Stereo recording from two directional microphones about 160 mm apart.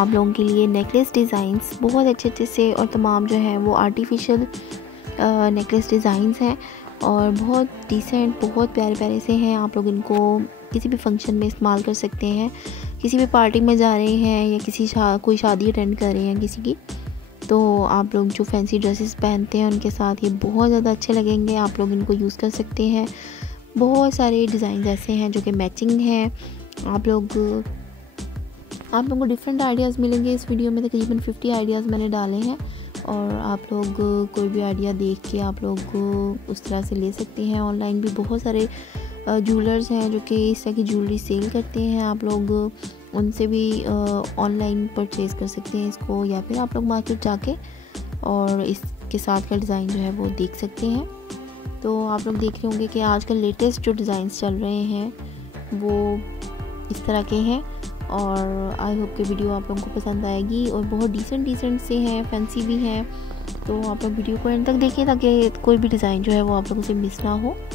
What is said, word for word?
आप लोगों के लिए नेकलेस डिज़ाइंस बहुत अच्छे अच्छे से और तमाम जो है वो आर्टिफिशियल नेकलेस डिज़ाइंस हैं और बहुत डिसेंट, बहुत प्यारे प्यारे से हैं। आप लोग इनको किसी भी फंक्शन में इस्तेमाल कर सकते हैं, किसी भी पार्टी में जा रहे हैं या किसी शा, कोई शादी अटेंड कर रहे हैं किसी की, तो आप लोग जो फैंसी ड्रेसेस पहनते हैं उनके साथ ये बहुत ज़्यादा अच्छे लगेंगे। आप लोग इनको यूज़ कर सकते हैं। बहुत सारे डिज़ाइन ऐसे हैं जो कि मैचिंग हैं। आप लोग आप लोगों को डिफरेंट आइडियाज़ मिलेंगे इस वीडियो में। तकरीबन फिफ्टी आइडियाज़ मैंने डाले हैं और आप लोग कोई भी आइडिया देख के आप लोग उस तरह से ले सकते हैं। ऑनलाइन भी बहुत सारे ज्वेलर्स हैं जो कि इस तरह की ज्वेलरी सेल करते हैं। आप लोग उनसे भी ऑनलाइन परचेज़ कर सकते हैं इसको, या फिर आप लोग मार्केट जाके और इसके साथ का डिज़ाइन जो है वो देख सकते हैं। तो आप लोग देख रहे होंगे कि आजकल लेटेस्ट जो डिज़ाइंस चल रहे हैं वो इस तरह के हैं और आई होप कि वीडियो आप लोगों को पसंद आएगी और बहुत डिसेंट डिसेंट से हैं, फैंसी भी हैं। तो आप लोग वीडियो को एंड तक देखिए ताकि कोई भी डिज़ाइन जो है वो आप लोगों से मिस ना हो।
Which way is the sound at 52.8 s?
50° left (ahead or behind).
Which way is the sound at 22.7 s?
50° left (ahead or behind).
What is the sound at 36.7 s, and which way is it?
Speech, 40° left (ahead or behind).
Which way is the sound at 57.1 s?
45° left (ahead or behind).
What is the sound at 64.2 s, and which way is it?
A woman's voice, 60° left (ahead or behind).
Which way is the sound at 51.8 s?
30° left (ahead or behind).